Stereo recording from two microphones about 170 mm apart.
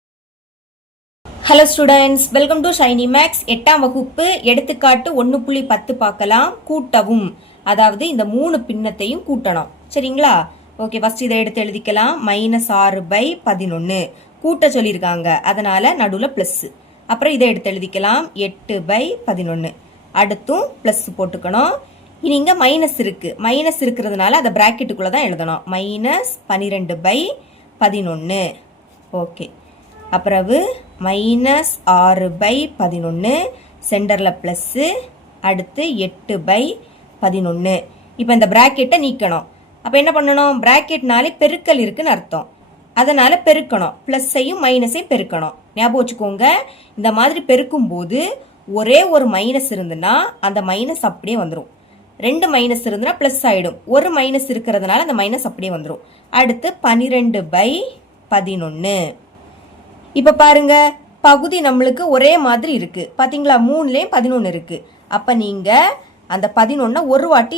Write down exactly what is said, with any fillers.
Hello students, welcome to Saini maths. எட்டாம் வகுப்பு எடுத்துக்காட்டு ஒன்று புள்ளி பத்து பார்க்கலாம். கூட்டவும், அதாவது இந்த மூணு பின்னத்தையும் கூட்டணும். சரிங்களா? ஓகே, ஃபர்ஸ்ட் இதை எடுத்து எழுதிக்கலாம். மைனஸ் ஆறு பை பதினொன்று கூட்ட சொல்லியிருக்காங்க, அதனால நடுவில் ப்ளஸ். அப்புறம் இதை எடுத்து எழுதிக்கலாம். எட்டு பை பதினொன்று, அடுத்தும் ப்ளஸ் போட்டுக்கணும். இனி இங்கே மைனஸ் இருக்கு, மைனஸ் இருக்கிறதுனால அதை பிராக்கெட்டுக்குள்ளே தான் எழுதணும். மைனஸ் பன்னிரெண்டு பை பதினொன்று. ஓகே, அப்புறவு மைனஸ் ஆறு பை பதினொன்று, சென்டரில் ப்ளஸ்ஸு, அடுத்து எட்டு பை பதினொன்று. இப்போ இந்த பிராக்கெட்டை நீக்கணும். அப்போ என்ன பண்ணணும்? பிராக்கெட்னாலே பெருக்கல் இருக்குன்னு அர்த்தம், அதனால் பெருக்கணும். ப்ளஸ்ஸையும் மைனஸையும் பெருக்கணும். ஞாபகம் வச்சுக்கோங்க, இந்த மாதிரி பெருக்கும்போது ஒரே ஒரு மைனஸ் இருந்துன்னா அந்த மைனஸ் அப்படியே வந்துடும். ரெண்டு மைனஸ் இருந்துன்னா ப்ளஸ் ஆகிடும். ஒரு மைனஸ் இருக்கிறதுனால அந்த மைனஸ் அப்படியே வந்துடும். அடுத்து பன்னிரெண்டு பை பதினொன்று. இப்போ பாருங்க, பகுதி நம்மளுக்கு ஒரே மாதிரி இருக்கு. பார்த்தீங்களா? மூணுலேயும் பதினொன்று இருக்கு. அப்போ நீங்கள் அந்த பதினொன்றை ஒரு வாட்டி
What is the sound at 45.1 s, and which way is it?
A woman's voice, 35° left (ahead or behind).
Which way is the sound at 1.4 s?
30° left (ahead or behind).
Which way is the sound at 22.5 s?
35° left (ahead or behind).